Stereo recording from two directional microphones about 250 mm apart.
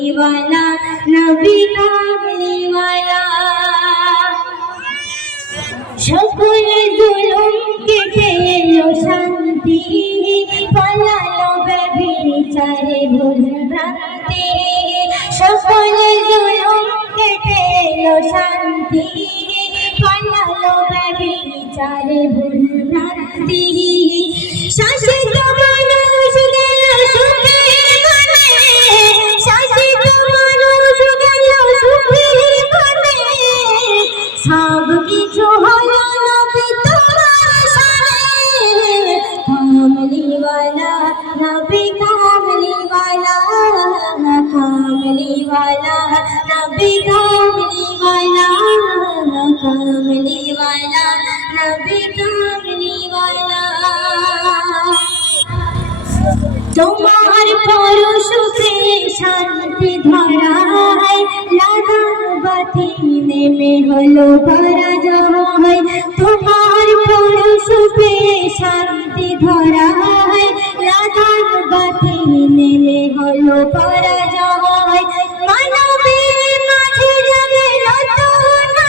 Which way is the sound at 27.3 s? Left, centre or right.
Left.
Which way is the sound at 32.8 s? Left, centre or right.
Left.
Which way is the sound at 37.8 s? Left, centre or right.
Right.